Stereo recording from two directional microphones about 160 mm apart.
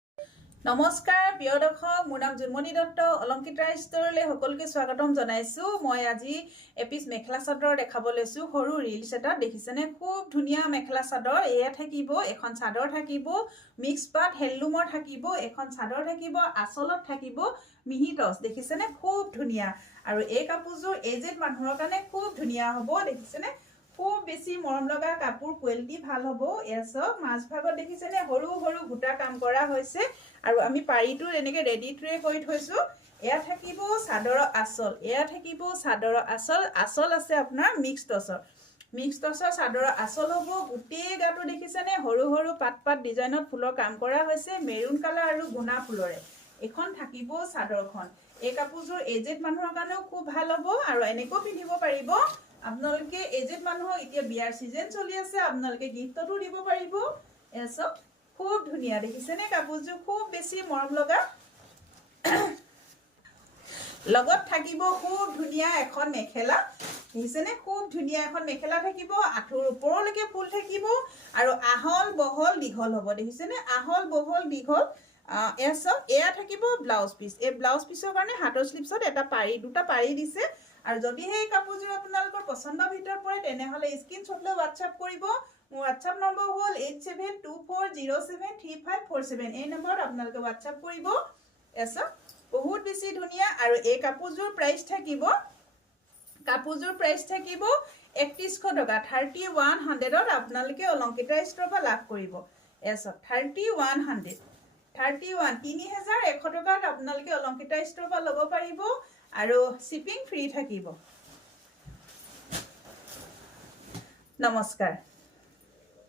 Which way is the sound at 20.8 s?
20° left (ahead or behind).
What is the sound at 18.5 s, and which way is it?
Speech, 25° left (ahead or behind).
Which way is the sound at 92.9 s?
25° left (ahead or behind).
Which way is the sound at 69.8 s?
25° left (ahead or behind).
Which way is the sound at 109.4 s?
25° left (ahead or behind).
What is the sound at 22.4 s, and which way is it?
Speech, 20° left (ahead or behind).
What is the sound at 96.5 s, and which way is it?
A woman's voice, 25° left (ahead or behind).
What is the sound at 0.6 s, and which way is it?
Speech, 25° left (ahead or behind).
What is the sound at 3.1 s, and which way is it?
Speech, 25° left (ahead or behind).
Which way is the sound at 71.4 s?
25° left (ahead or behind).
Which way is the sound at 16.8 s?
30° left (ahead or behind).